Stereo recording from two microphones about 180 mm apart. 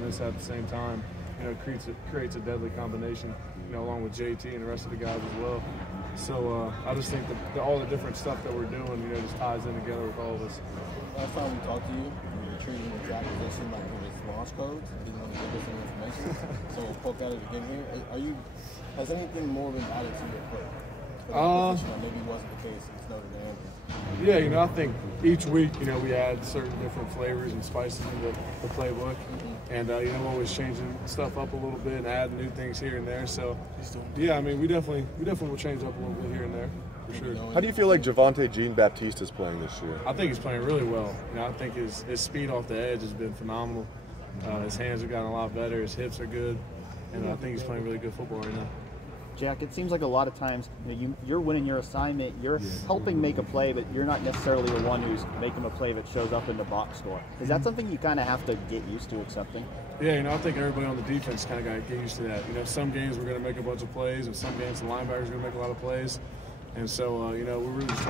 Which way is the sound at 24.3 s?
10° right (ahead or behind).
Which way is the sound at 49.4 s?
30° left (ahead or behind).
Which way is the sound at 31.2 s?
5° right (ahead or behind).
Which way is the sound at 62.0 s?
40° right (ahead or behind).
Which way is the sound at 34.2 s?
5° right (ahead or behind).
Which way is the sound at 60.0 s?
5° right (ahead or behind).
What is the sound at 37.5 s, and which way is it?
Speech, 25° right (ahead or behind).